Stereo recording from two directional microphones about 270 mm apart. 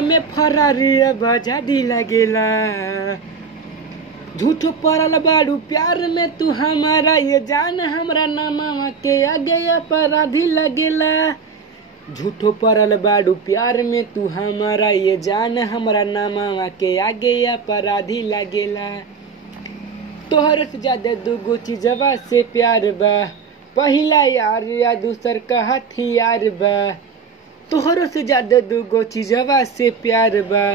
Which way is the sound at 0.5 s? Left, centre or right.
Centre.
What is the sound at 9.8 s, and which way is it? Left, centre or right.
Speech, centre.